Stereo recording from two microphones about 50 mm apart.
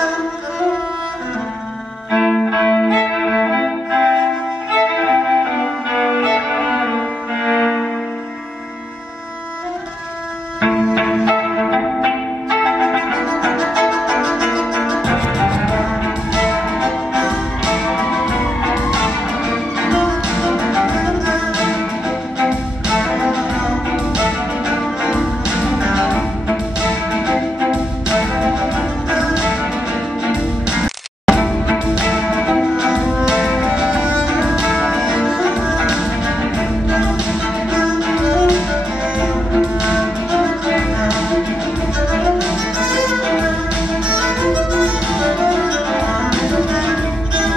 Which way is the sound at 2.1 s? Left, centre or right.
Centre.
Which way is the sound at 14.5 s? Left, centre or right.
Centre.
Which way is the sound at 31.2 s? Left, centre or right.
Centre.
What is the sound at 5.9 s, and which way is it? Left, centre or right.
Music, centre.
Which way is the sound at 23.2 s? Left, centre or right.
Centre.